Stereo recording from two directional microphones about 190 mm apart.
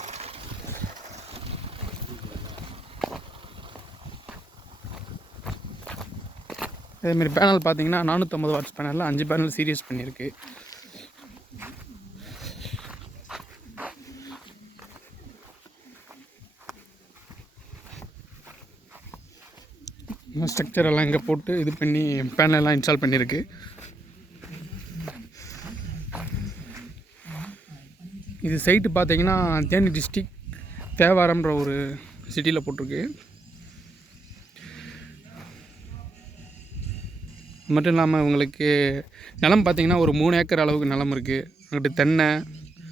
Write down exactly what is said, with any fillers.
இதேமாரி பேனல் பார்த்தீங்கன்னா நானூற்றம்பது வாட்ஸ் பேனலில் அஞ்சு பேனல் சீரியஸ் பண்ணியிருக்கு. ஸ்ட்ரக்சர் எல்லாம் இங்கே போட்டு இது பண்ணி பேனலெல்லாம் இன்ஸ்டால் பண்ணியிருக்கு. இது சைட்டு பார்த்தீங்கன்னா தேனி டிஸ்ட்ரிக் தேவாரம்ன்ற ஒரு சிட்டியில் போட்டிருக்கு. மட்டும் இல்லாமல் உங்களுக்கு நிலம் பார்த்திங்கன்னா ஒரு மூணு ஏக்கர் அளவுக்கு நிலம் இருக்குது. அங்கிட்டு தென்னை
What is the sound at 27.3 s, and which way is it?
Wild animals, 5° left (ahead or behind).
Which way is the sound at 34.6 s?
5° left (ahead or behind).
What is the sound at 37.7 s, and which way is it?
Speech, centre (ahead or behind).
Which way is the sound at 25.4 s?
15° left (ahead or behind).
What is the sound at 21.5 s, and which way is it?
Speech, 10° left (ahead or behind).